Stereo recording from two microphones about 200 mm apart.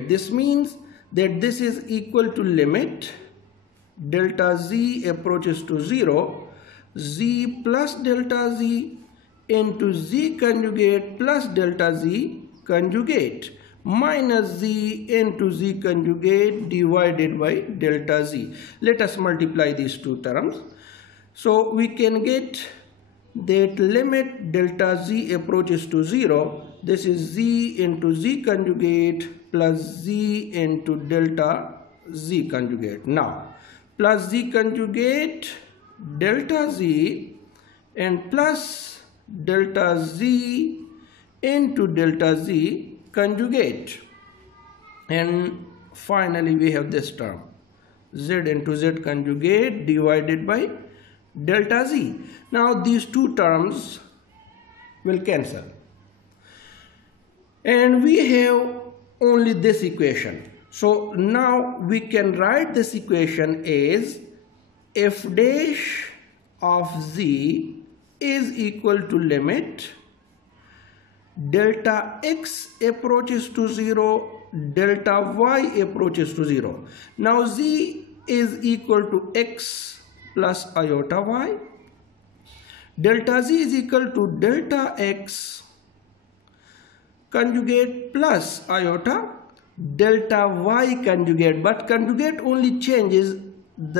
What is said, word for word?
This means that this is equal to limit delta z approaches to zero, z plus delta z into z conjugate plus delta z conjugate minus z into z conjugate divided by delta z. Let us multiply these two terms. So we can get that limit delta z approaches to zero, this is z into z conjugate plus z into delta z conjugate. Now plus z conjugate delta z and plus delta z into delta z conjugate, and finally we have this term z into z conjugate divided by delta z. Now these two terms will cancel and we have only this equation. So now we can write this equation as f dash of z is equal to limit delta x approaches to zero, delta y approaches to zero. Now z is equal to x plus iota y, delta z is equal to delta x conjugate plus iota delta y conjugate, but conjugate only changes the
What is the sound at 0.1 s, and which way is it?
A man's voice, 55° left (ahead or behind).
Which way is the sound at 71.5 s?
55° left (ahead or behind).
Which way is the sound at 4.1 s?
55° left (ahead or behind).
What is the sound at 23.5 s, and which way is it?
A man's voice, 55° left (ahead or behind).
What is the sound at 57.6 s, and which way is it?
A man's voice, 50° left (ahead or behind).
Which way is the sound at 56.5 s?
50° left (ahead or behind).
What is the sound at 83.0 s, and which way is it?
A man's voice, 55° left (ahead or behind).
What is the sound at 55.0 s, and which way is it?
A man's voice, 40° left (ahead or behind).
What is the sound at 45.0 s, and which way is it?
A man's voice, 50° left (ahead or behind).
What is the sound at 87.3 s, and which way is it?
A man's voice, 55° left (ahead or behind).